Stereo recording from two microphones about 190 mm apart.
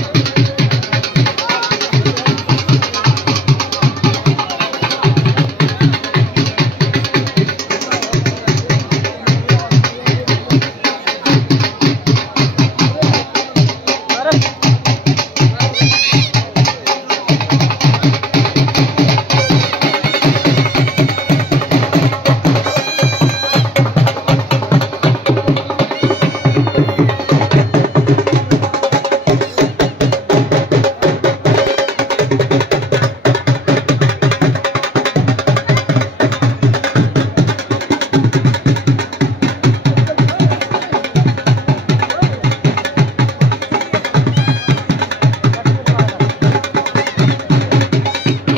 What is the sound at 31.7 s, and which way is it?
Music, 80° right.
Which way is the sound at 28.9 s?
60° right (ahead or behind).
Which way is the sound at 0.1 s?
60° left (ahead or behind).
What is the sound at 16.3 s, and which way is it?
Music, 55° left (ahead or behind).